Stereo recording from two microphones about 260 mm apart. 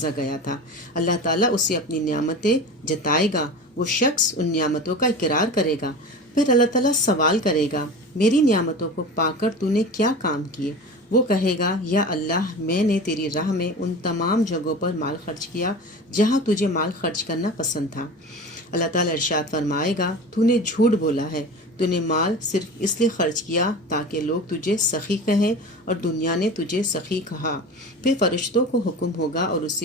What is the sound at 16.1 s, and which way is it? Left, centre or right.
Speech, left.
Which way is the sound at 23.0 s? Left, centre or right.
Left.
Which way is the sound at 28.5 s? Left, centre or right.
Left.